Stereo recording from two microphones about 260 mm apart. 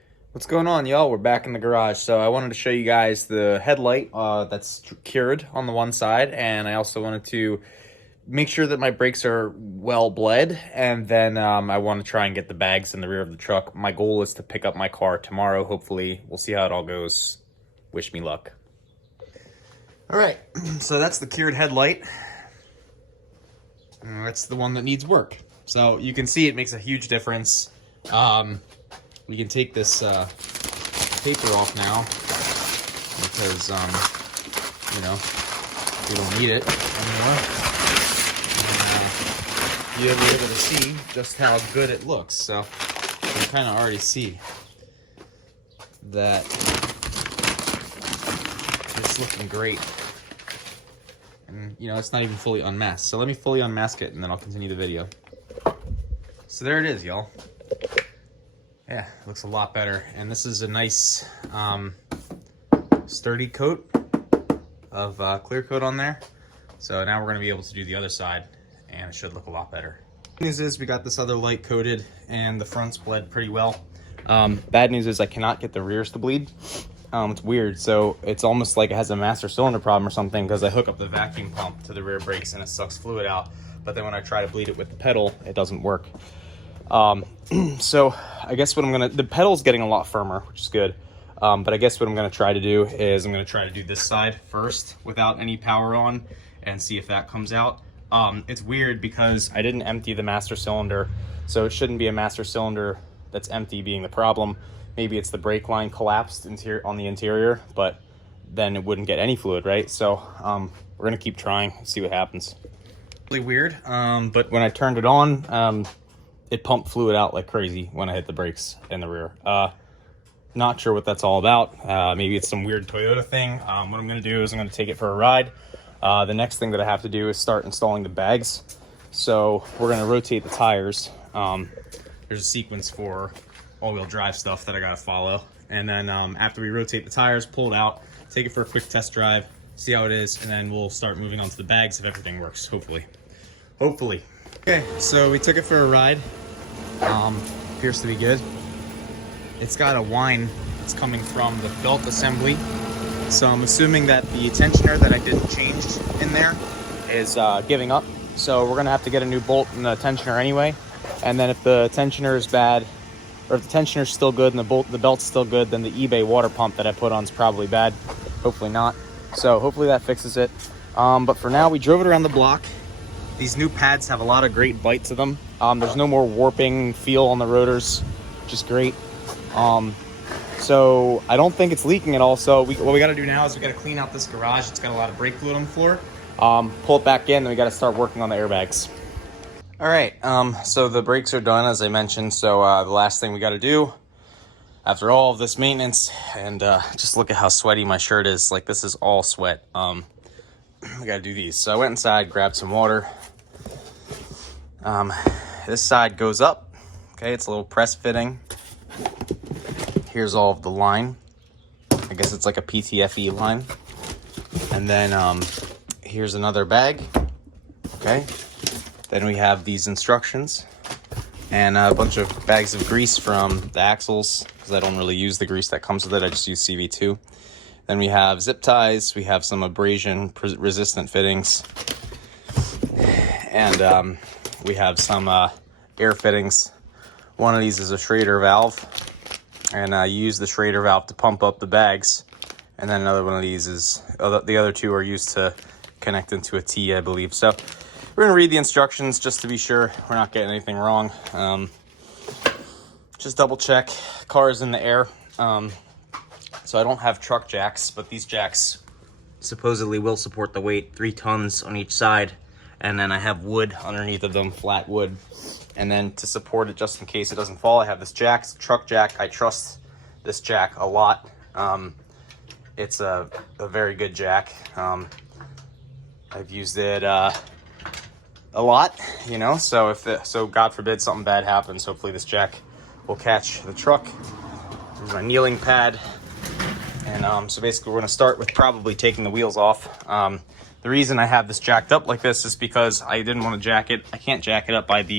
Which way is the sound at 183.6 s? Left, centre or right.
Centre.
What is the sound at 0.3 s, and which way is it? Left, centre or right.
Speech, centre.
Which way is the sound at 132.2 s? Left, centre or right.
Right.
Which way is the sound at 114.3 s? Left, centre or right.
Right.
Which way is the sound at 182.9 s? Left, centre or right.
Right.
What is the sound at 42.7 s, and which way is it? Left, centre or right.
Crumpling, centre.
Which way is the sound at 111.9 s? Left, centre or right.
Centre.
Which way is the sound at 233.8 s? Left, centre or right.
Right.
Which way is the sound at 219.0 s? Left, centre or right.
Right.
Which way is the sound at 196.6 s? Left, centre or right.
Right.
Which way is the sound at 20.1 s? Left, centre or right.
Centre.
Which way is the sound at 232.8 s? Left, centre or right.
Right.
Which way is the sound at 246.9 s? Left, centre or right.
Centre.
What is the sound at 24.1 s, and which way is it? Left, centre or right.
Speech, centre.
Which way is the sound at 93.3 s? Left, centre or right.
Right.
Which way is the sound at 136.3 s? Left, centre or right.
Centre.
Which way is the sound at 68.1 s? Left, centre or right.
Centre.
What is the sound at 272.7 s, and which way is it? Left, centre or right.
Speech, centre.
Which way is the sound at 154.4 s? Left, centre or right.
Centre.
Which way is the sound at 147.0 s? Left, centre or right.
Centre.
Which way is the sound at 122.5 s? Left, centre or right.
Right.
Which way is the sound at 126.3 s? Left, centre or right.
Centre.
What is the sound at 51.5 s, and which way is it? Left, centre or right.
Speech, centre.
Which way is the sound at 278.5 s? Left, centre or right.
Centre.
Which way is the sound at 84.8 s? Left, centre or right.
Right.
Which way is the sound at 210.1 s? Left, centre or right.
Centre.